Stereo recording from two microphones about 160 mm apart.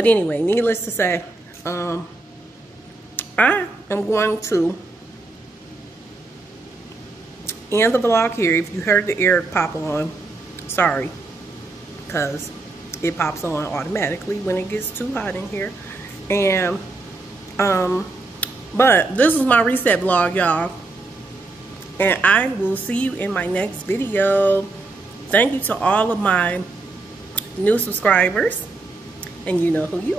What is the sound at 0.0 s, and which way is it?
Speech, 10° left (ahead or behind).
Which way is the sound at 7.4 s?
15° left (ahead or behind).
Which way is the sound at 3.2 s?
10° left (ahead or behind).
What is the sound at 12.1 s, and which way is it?
Speech, 15° left (ahead or behind).